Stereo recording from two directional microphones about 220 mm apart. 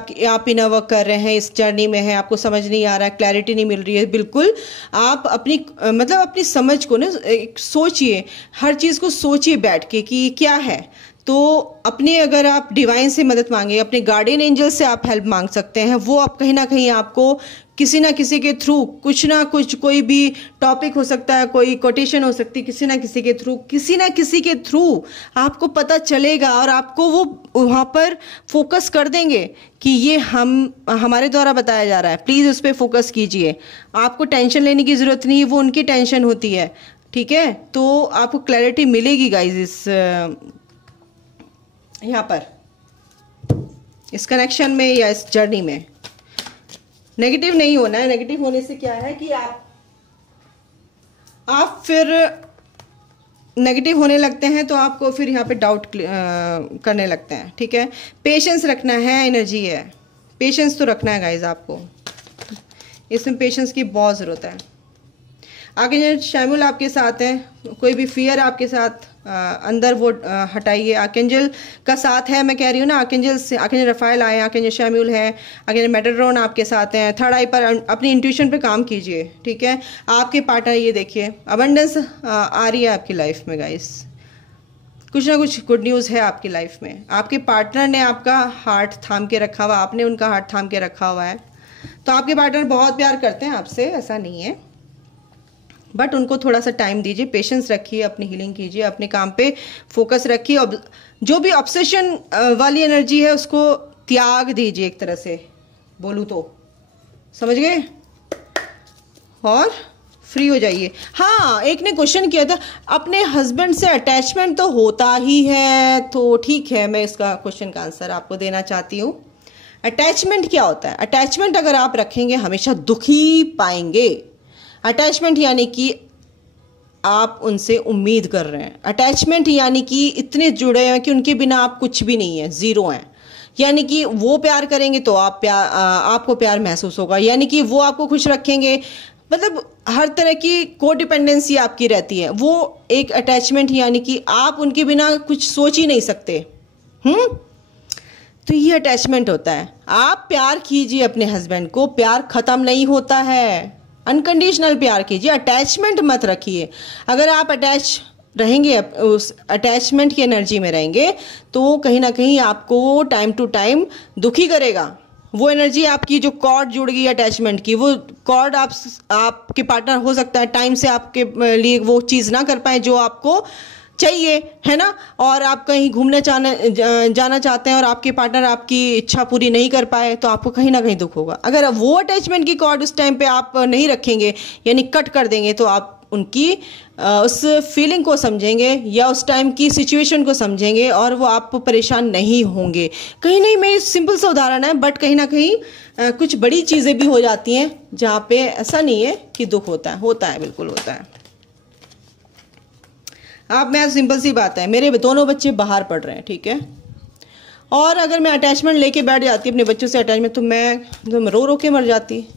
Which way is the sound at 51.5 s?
35° left (ahead or behind).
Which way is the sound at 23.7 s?
40° left (ahead or behind).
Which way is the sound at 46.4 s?
25° left (ahead or behind).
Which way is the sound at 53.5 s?
30° left (ahead or behind).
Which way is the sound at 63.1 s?
40° left (ahead or behind).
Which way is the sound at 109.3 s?
40° left (ahead or behind).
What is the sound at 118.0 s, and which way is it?
Speech, 25° left (ahead or behind).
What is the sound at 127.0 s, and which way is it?
Speech, 25° left (ahead or behind).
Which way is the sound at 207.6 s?
25° left (ahead or behind).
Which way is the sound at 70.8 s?
40° left (ahead or behind).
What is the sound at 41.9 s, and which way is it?
Speech, 45° left (ahead or behind).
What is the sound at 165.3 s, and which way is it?
A man's voice, 30° left (ahead or behind).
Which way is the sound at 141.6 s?
30° left (ahead or behind).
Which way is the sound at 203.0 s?
35° left (ahead or behind).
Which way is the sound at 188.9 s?
25° left (ahead or behind).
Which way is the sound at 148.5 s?
35° left (ahead or behind).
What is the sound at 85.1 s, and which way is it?
A woman's voice, 40° left (ahead or behind).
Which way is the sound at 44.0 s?
35° left (ahead or behind).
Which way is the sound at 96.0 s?
40° left (ahead or behind).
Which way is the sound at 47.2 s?
40° left (ahead or behind).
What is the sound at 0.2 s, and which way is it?
Speech, 30° left (ahead or behind).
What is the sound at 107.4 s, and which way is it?
A woman's voice, 45° left (ahead or behind).